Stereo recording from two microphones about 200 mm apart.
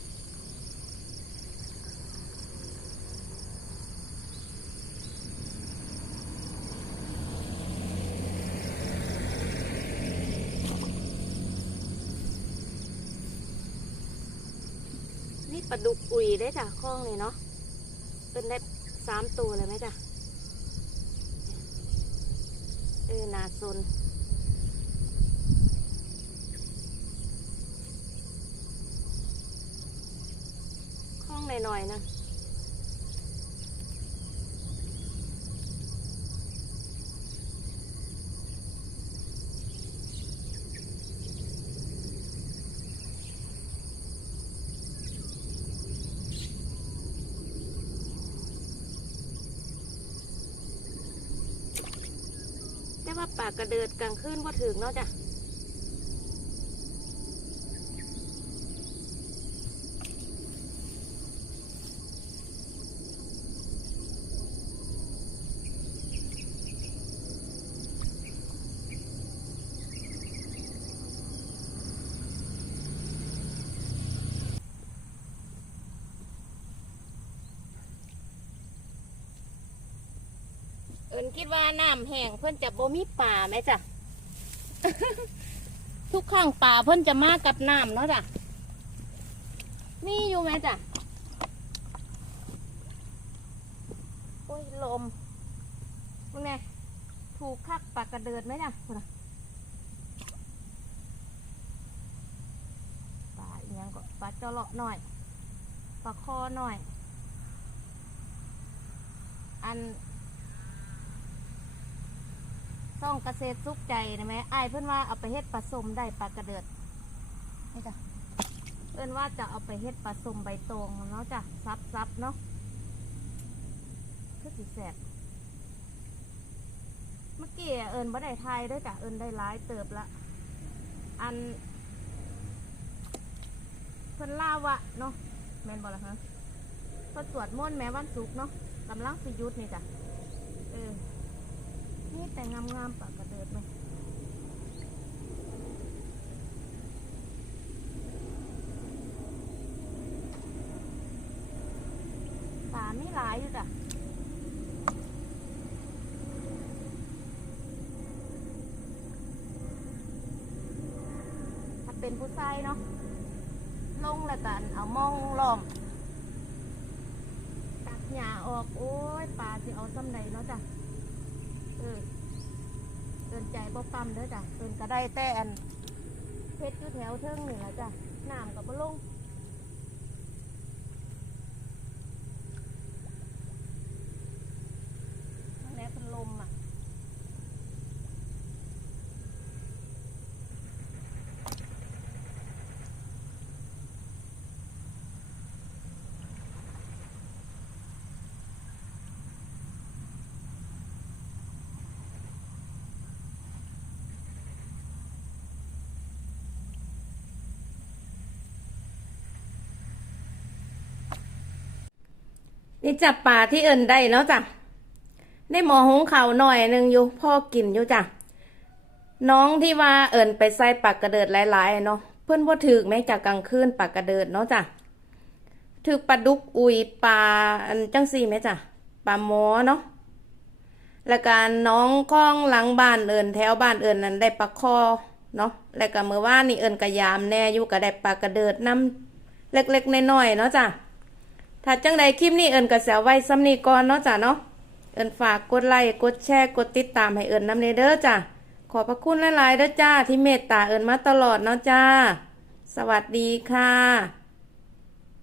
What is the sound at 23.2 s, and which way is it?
Cricket, 5° left (ahead or behind).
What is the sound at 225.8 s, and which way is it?
A woman's voice, 5° right (ahead or behind).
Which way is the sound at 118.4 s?
25° right (ahead or behind).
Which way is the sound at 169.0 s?
10° right (ahead or behind).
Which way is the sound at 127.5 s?
10° right (ahead or behind).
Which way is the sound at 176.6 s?
15° right (ahead or behind).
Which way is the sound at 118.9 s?
15° right (ahead or behind).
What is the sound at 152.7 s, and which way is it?
Vehicle, 10° right (ahead or behind).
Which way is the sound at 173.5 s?
10° right (ahead or behind).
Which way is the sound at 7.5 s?
25° left (ahead or behind).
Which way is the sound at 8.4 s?
45° left (ahead or behind).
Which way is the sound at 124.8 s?
10° right (ahead or behind).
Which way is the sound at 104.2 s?
15° right (ahead or behind).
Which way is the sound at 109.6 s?
15° right (ahead or behind).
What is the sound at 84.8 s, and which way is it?
Speech, 45° right (ahead or behind).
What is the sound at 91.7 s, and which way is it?
Vehicle, 20° right (ahead or behind).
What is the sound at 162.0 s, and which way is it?
Chicken, 10° right (ahead or behind).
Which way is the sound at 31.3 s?
5° left (ahead or behind).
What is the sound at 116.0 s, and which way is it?
Speech, 15° right (ahead or behind).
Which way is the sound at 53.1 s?
5° left (ahead or behind).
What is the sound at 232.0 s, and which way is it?
A woman's voice, 5° right (ahead or behind).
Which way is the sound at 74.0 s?
25° left (ahead or behind).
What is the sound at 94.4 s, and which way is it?
Speech, 10° right (ahead or behind).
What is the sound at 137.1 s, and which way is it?
Speech, 10° right (ahead or behind).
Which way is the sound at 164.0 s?
10° right (ahead or behind).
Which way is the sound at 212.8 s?
10° right (ahead or behind).